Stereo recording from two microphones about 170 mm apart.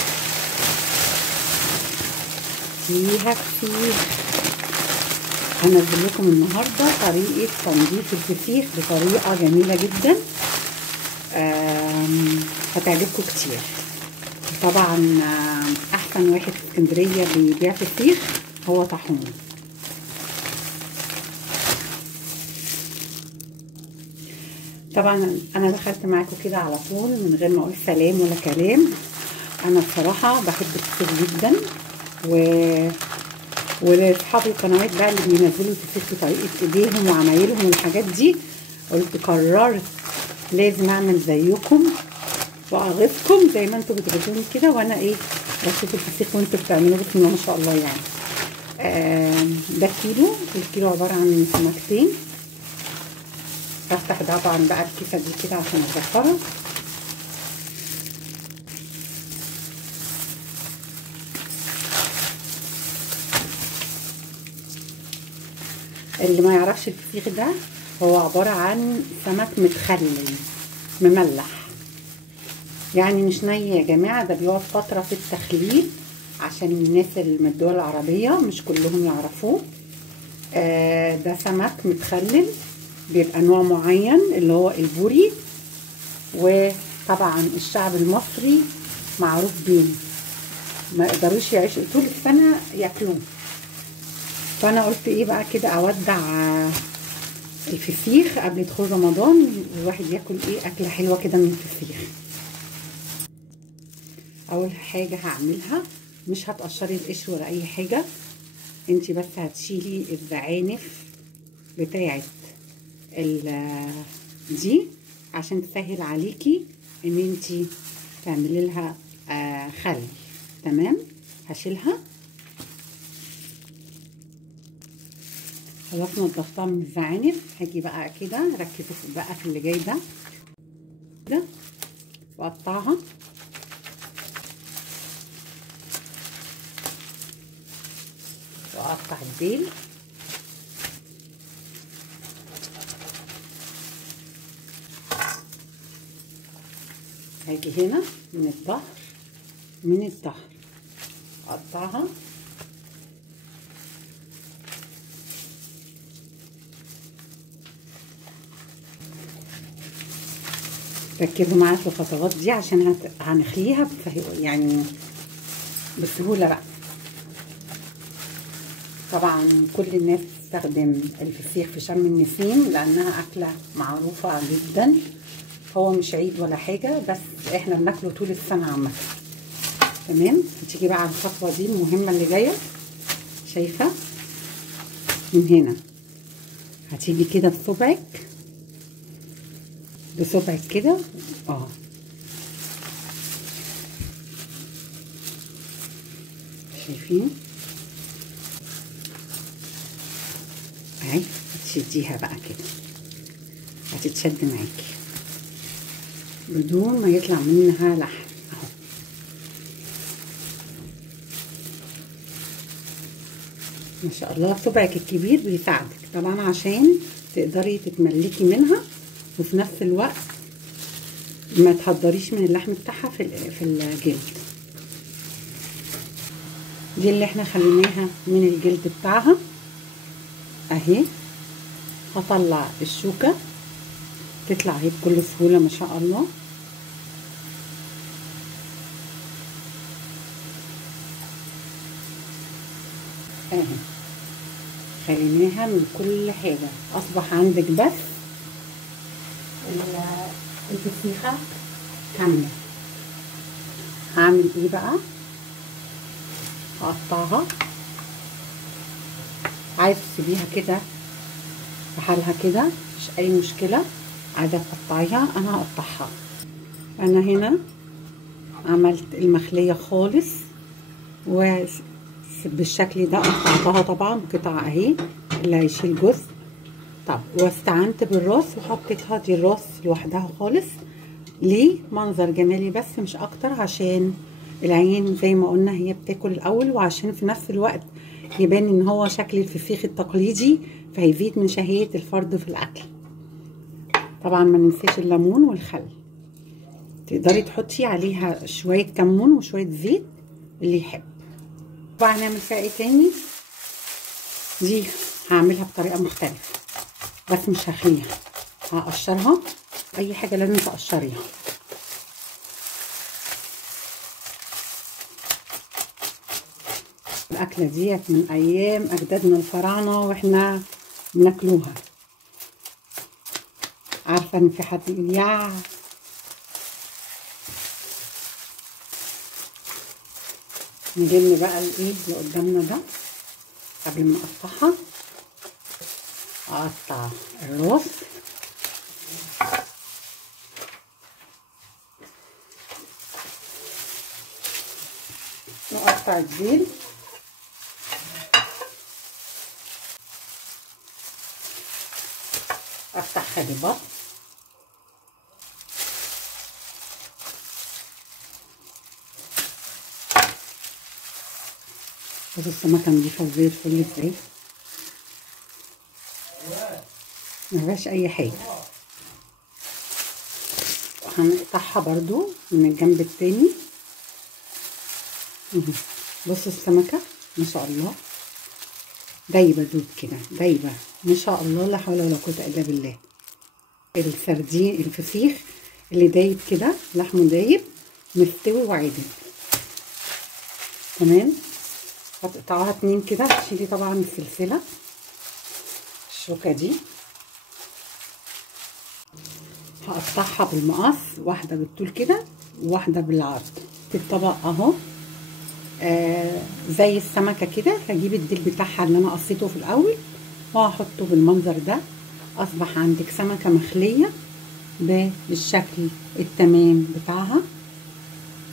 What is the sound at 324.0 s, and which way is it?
Speech, 45° left (ahead or behind).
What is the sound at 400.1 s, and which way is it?
Speech, 45° left (ahead or behind).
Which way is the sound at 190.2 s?
45° left (ahead or behind).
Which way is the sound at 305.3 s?
45° left (ahead or behind).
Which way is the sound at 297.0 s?
40° left (ahead or behind).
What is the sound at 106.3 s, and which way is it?
Speech, 45° left (ahead or behind).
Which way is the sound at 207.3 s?
50° left (ahead or behind).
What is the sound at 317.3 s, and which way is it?
Speech, 45° left (ahead or behind).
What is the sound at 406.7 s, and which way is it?
Speech, 40° left (ahead or behind).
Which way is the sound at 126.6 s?
40° left (ahead or behind).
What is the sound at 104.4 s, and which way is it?
Speech, 50° left (ahead or behind).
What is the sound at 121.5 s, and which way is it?
Speech, 45° left (ahead or behind).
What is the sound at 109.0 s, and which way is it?
Speech, 45° left (ahead or behind).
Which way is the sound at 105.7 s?
55° left (ahead or behind).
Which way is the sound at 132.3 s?
45° left (ahead or behind).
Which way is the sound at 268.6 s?
40° left (ahead or behind).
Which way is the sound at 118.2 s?
45° left (ahead or behind).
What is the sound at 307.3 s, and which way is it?
Speech, 45° left (ahead or behind).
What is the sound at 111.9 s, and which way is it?
Speech, 45° left (ahead or behind).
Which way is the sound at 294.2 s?
40° left (ahead or behind).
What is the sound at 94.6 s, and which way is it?
Speech, 45° left (ahead or behind).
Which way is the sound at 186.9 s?
45° left (ahead or behind).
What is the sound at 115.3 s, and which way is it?
Speech, 45° left (ahead or behind).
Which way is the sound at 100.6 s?
50° left (ahead or behind).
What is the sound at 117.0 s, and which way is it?
Speech, 45° left (ahead or behind).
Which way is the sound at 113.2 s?
45° left (ahead or behind).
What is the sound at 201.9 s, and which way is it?
Speech, 50° left (ahead or behind).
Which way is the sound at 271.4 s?
40° left (ahead or behind).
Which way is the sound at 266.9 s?
45° left (ahead or behind).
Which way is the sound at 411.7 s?
35° left (ahead or behind).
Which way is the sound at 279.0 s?
45° left (ahead or behind).